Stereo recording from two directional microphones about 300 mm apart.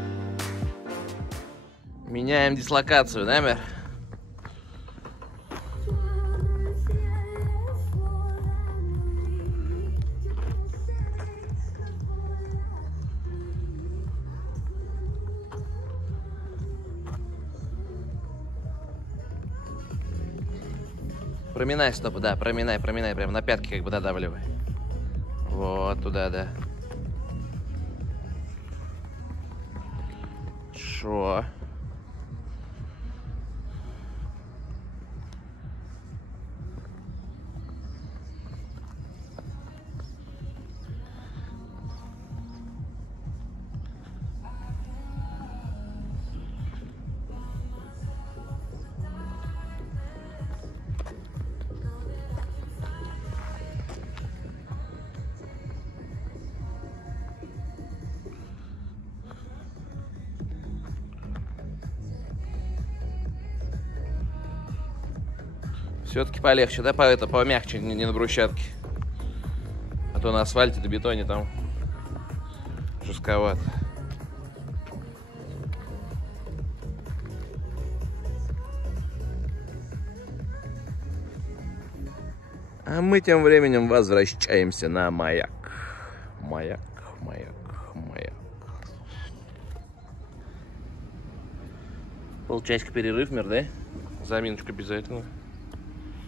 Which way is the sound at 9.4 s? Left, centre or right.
Left.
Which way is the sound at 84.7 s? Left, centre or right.
Centre.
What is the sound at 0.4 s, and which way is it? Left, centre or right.
Music, centre.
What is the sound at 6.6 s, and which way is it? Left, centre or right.
Music, centre.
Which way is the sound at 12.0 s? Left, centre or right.
Left.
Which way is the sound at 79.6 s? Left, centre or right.
Right.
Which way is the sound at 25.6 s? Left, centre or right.
Centre.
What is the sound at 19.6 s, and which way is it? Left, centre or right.
Music, left.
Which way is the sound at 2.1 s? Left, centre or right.
Centre.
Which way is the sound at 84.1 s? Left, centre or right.
Centre.